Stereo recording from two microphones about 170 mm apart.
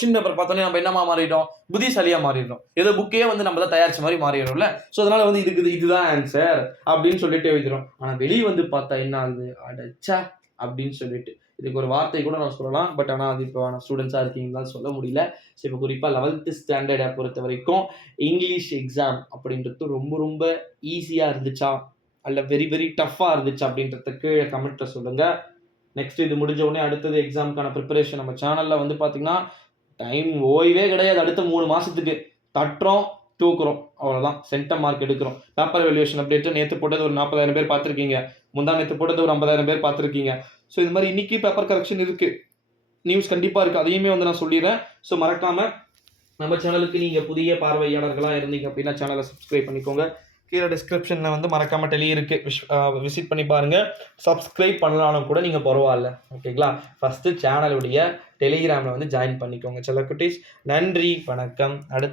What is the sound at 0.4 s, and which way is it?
A man's voice, 5° right (ahead or behind).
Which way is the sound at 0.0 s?
25° right (ahead or behind).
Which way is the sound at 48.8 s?
25° right (ahead or behind).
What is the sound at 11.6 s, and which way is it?
Speech, 25° right (ahead or behind).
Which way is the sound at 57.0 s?
30° right (ahead or behind).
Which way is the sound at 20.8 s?
30° right (ahead or behind).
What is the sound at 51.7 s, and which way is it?
Speech, 35° right (ahead or behind).